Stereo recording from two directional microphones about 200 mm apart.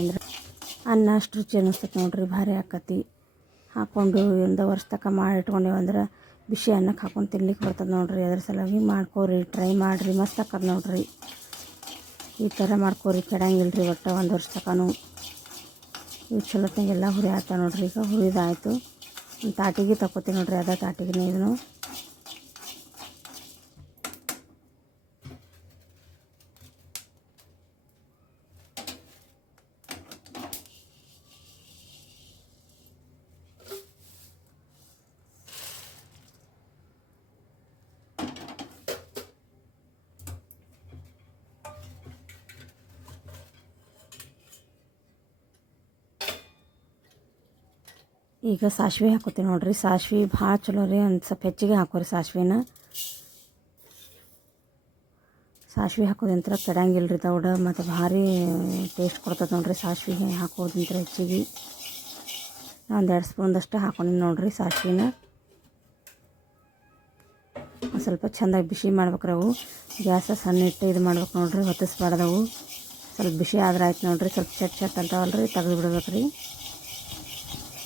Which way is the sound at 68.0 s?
15° right (ahead or behind).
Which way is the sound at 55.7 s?
15° right (ahead or behind).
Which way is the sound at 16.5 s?
15° right (ahead or behind).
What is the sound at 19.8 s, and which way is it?
Speech, 15° right (ahead or behind).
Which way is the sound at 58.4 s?
20° right (ahead or behind).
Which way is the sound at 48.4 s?
20° right (ahead or behind).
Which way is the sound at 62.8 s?
15° right (ahead or behind).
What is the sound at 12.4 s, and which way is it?
Speech, 15° right (ahead or behind).